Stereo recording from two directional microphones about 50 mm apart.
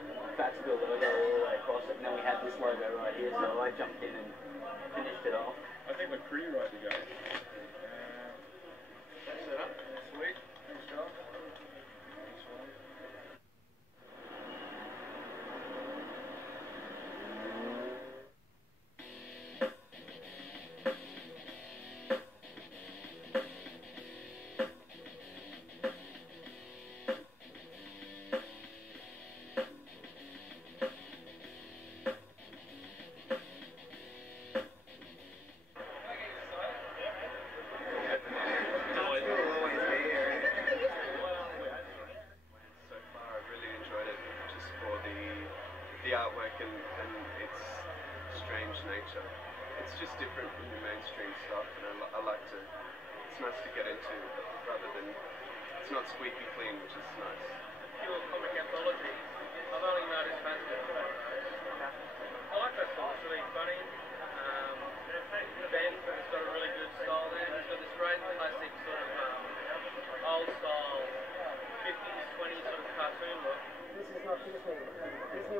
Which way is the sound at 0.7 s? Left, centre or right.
Centre.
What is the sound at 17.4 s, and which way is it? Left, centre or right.
Vehicle, right.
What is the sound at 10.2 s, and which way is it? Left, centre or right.
Television, centre.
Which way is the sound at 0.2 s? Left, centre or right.
Centre.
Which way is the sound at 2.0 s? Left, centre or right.
Centre.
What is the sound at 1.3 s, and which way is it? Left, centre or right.
Music, centre.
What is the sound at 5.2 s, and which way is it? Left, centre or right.
A man's voice, centre.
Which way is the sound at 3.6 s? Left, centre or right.
Centre.